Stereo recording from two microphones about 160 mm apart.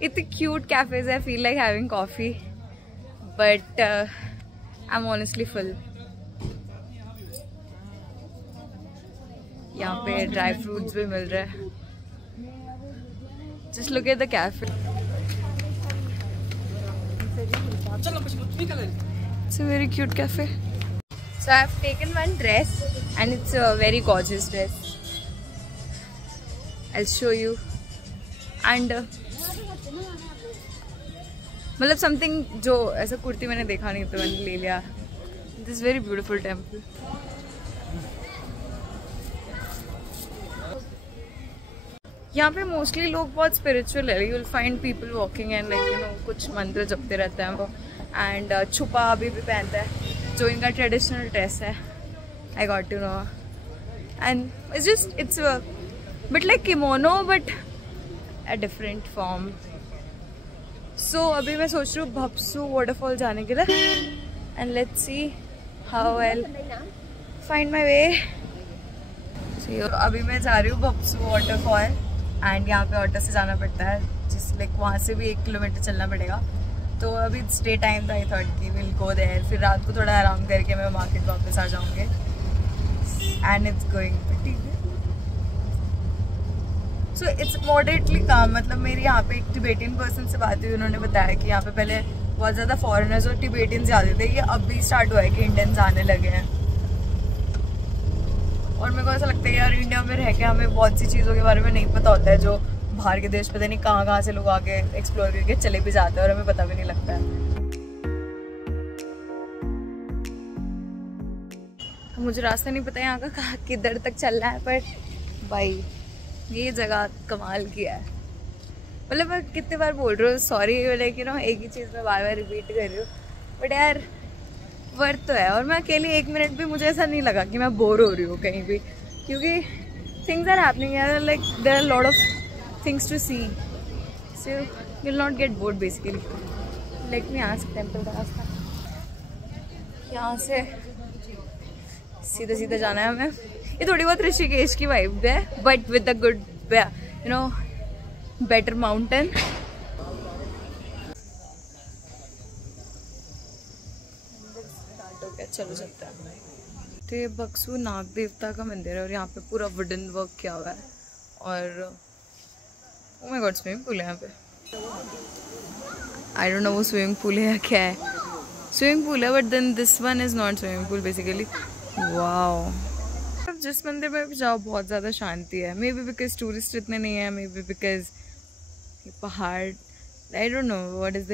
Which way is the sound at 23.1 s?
15° right (ahead or behind).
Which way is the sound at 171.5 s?
15° left (ahead or behind).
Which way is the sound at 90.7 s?
10° right (ahead or behind).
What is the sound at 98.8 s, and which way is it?
Speech, 10° right (ahead or behind).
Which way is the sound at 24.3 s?
20° right (ahead or behind).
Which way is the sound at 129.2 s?
20° right (ahead or behind).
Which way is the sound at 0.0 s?
10° right (ahead or behind).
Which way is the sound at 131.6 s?
5° right (ahead or behind).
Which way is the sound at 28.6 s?
10° right (ahead or behind).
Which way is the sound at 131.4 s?
35° right (ahead or behind).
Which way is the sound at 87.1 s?
10° right (ahead or behind).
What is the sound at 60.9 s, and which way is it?
Speech, 10° right (ahead or behind).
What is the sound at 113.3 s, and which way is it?
Speech, 15° right (ahead or behind).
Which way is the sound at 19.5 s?
5° left (ahead or behind).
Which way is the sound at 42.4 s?
5° right (ahead or behind).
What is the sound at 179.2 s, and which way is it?
Speech, 10° right (ahead or behind).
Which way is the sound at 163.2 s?
5° right (ahead or behind).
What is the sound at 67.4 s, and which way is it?
Speech, 15° right (ahead or behind).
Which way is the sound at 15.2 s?
70° right (ahead or behind).